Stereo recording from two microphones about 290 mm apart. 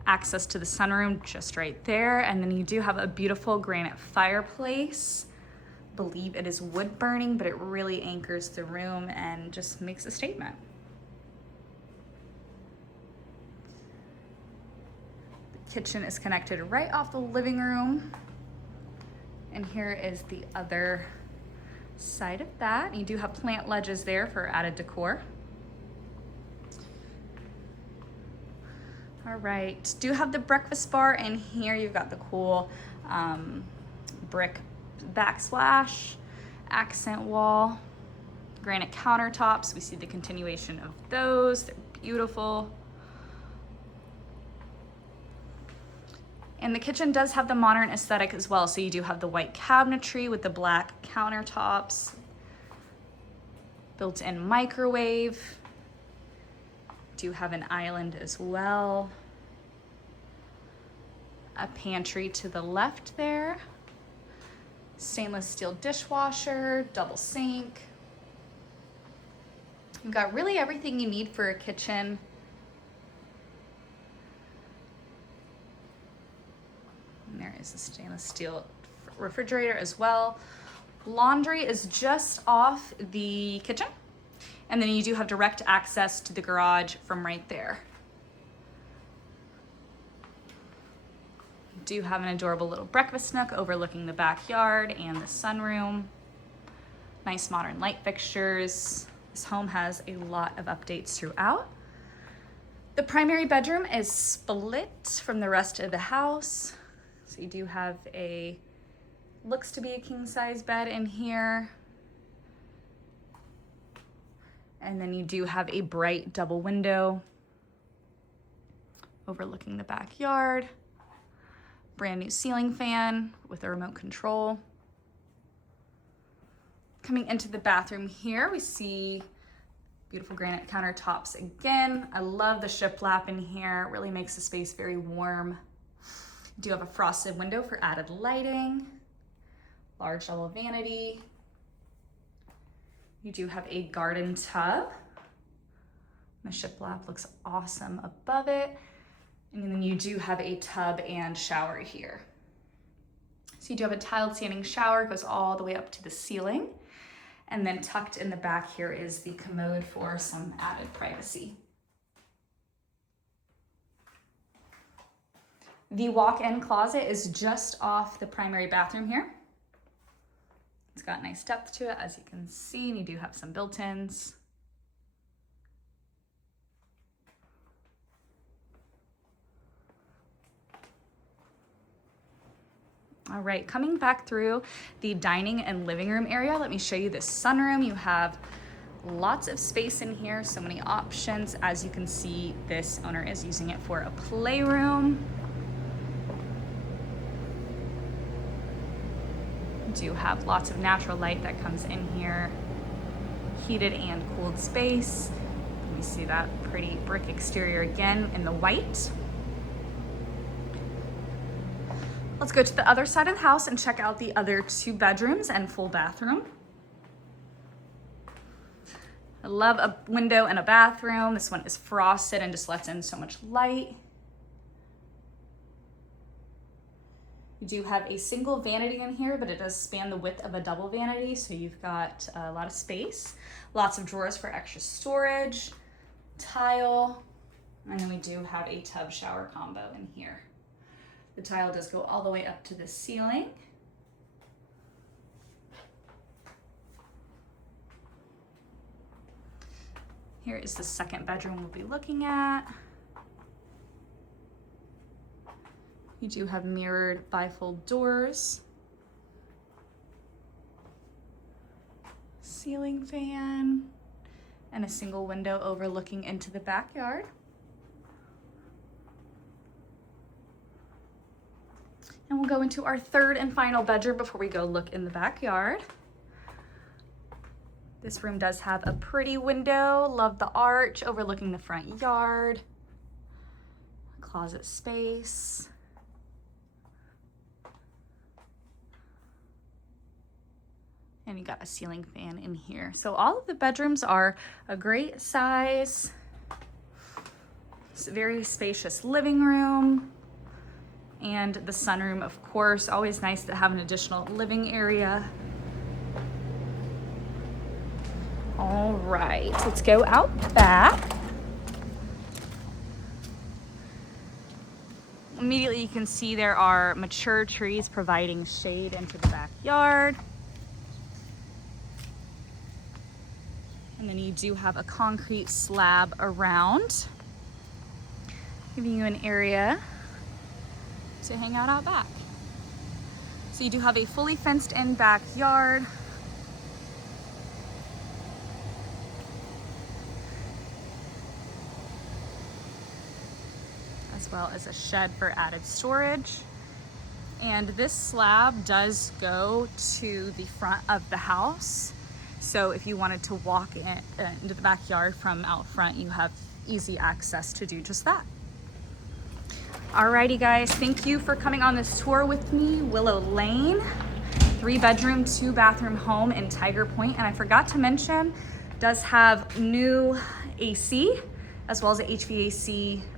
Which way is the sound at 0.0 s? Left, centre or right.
Centre.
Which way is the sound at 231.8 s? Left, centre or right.
Centre.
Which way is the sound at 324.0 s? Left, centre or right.
Right.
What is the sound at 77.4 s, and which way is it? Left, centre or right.
Speech, centre.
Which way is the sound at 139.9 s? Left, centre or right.
Centre.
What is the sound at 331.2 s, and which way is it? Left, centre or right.
A woman's voice, centre.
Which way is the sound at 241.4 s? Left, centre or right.
Right.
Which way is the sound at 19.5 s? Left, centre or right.
Centre.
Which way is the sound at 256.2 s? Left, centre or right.
Centre.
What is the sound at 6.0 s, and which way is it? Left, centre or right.
A woman's voice, centre.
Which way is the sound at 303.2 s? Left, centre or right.
Centre.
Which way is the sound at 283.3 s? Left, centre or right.
Centre.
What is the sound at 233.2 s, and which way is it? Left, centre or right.
A woman's voice, centre.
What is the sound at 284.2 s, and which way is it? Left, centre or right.
A woman's voice, centre.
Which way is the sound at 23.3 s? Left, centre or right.
Centre.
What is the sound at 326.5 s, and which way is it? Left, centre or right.
A woman's voice, centre.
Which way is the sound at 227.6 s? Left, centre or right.
Centre.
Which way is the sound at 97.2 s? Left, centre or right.
Centre.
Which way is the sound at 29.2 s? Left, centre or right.
Centre.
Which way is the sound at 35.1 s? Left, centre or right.
Centre.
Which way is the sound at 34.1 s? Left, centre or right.
Centre.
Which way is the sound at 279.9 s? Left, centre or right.
Centre.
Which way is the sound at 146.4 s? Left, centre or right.
Centre.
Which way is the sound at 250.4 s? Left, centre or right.
Centre.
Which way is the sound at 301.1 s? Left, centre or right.
Centre.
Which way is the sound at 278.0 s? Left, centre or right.
Centre.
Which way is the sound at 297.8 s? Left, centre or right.
Centre.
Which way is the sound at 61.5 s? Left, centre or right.
Centre.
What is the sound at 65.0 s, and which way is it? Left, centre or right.
A woman's voice, centre.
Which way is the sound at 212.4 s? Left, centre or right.
Centre.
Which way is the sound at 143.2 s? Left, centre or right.
Centre.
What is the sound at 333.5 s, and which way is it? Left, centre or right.
A woman's voice, centre.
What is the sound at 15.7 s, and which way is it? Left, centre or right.
A woman's voice, centre.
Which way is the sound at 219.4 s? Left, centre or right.
Centre.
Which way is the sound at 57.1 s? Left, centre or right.
Centre.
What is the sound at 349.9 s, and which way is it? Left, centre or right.
Speech, centre.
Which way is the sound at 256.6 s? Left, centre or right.
Centre.